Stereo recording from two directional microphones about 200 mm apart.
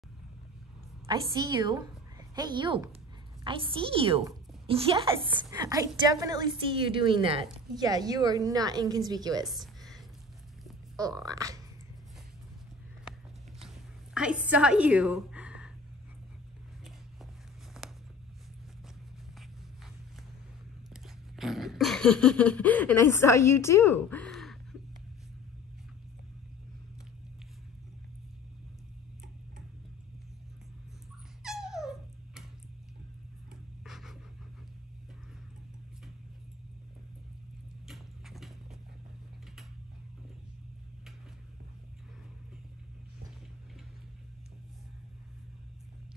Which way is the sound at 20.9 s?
Centre (ahead or behind).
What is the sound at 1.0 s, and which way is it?
A woman's voice, 20° right (ahead or behind).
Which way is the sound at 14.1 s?
5° right (ahead or behind).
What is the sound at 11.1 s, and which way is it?
Speech, 15° right (ahead or behind).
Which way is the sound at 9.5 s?
Centre (ahead or behind).